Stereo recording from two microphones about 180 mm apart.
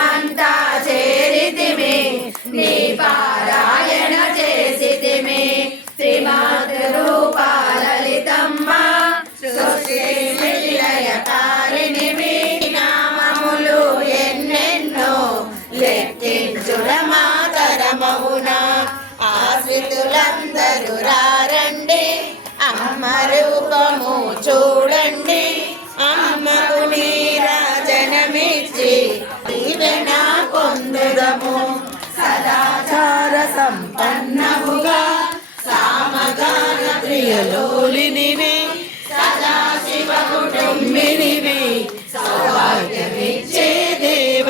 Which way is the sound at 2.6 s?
20° left (ahead or behind).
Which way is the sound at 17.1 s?
30° right (ahead or behind).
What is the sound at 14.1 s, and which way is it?
Music, 20° right (ahead or behind).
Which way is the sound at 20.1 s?
20° right (ahead or behind).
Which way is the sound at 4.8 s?
30° left (ahead or behind).